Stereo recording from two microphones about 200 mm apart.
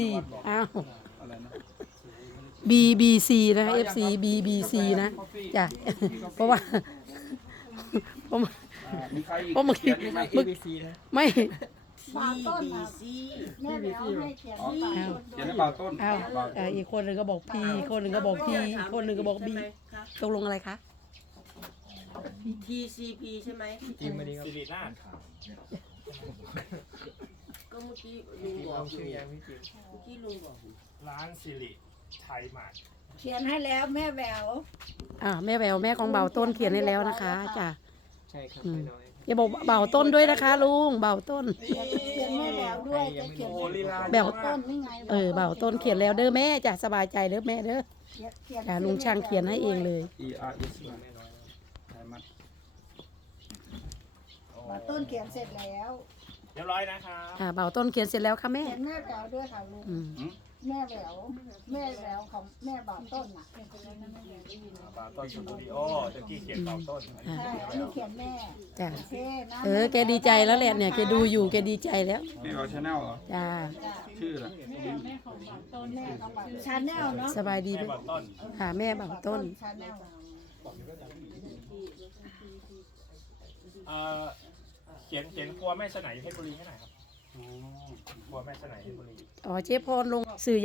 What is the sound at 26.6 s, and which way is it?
Speech, 55° left (ahead or behind).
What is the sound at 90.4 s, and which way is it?
Speech, 5° left (ahead or behind).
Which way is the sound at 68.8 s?
15° left (ahead or behind).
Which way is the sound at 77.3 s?
20° left (ahead or behind).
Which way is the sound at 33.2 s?
35° left (ahead or behind).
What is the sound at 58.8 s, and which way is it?
A woman's voice, 25° left (ahead or behind).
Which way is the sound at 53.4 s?
15° left (ahead or behind).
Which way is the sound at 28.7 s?
60° left (ahead or behind).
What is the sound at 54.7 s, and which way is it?
Speech, 30° left (ahead or behind).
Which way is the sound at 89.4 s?
15° left (ahead or behind).